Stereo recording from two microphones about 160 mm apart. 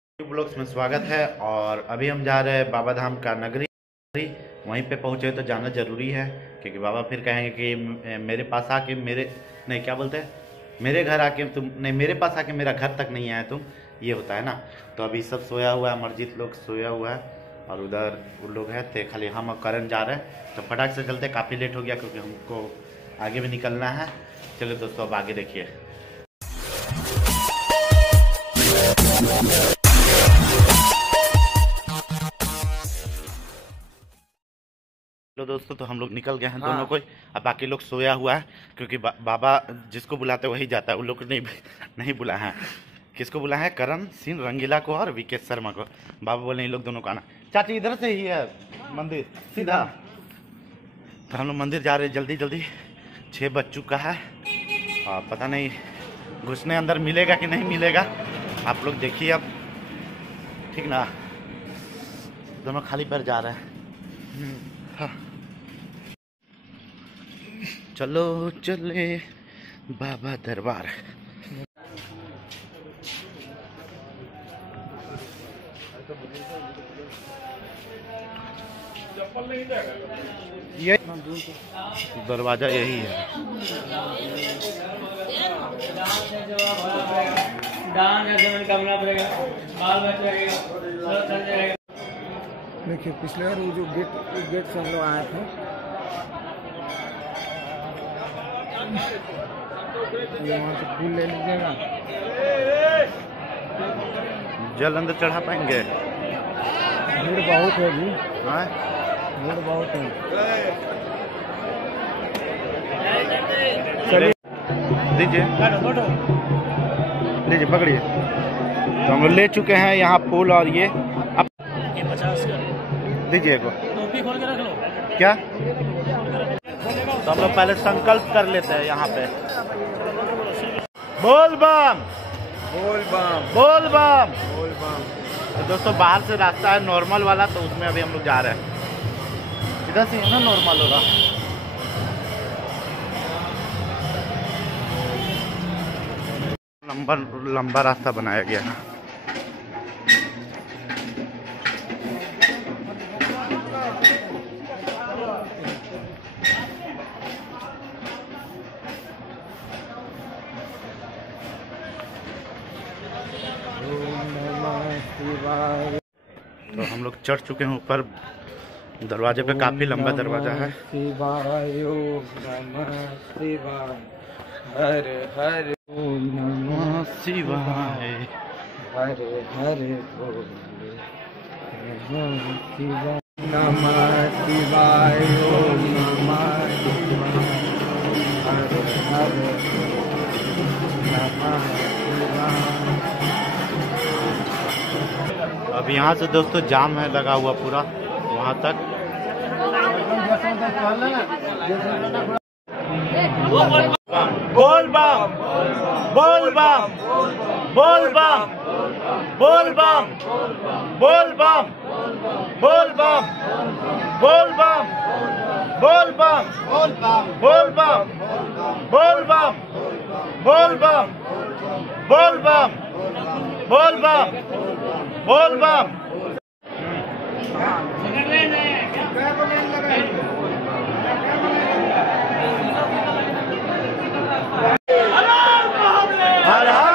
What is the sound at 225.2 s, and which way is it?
Speech, centre (ahead or behind).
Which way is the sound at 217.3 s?
5° left (ahead or behind).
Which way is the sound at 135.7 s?
5° right (ahead or behind).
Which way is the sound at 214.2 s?
Centre (ahead or behind).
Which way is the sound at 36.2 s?
20° right (ahead or behind).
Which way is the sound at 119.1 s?
10° left (ahead or behind).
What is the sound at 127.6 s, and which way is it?
A woman's voice, centre (ahead or behind).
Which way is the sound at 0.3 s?
Centre (ahead or behind).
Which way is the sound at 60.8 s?
10° right (ahead or behind).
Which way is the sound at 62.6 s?
15° right (ahead or behind).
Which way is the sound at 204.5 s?
5° right (ahead or behind).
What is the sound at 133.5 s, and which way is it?
Speech, 10° right (ahead or behind).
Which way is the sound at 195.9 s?
5° right (ahead or behind).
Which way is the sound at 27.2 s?
Centre (ahead or behind).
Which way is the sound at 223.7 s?
Centre (ahead or behind).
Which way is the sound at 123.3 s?
20° left (ahead or behind).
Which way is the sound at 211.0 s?
Centre (ahead or behind).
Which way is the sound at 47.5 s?
5° left (ahead or behind).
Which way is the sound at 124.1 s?
10° right (ahead or behind).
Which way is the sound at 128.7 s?
20° right (ahead or behind).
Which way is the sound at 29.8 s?
Centre (ahead or behind).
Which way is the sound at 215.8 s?
10° left (ahead or behind).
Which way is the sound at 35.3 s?
Centre (ahead or behind).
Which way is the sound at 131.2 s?
5° right (ahead or behind).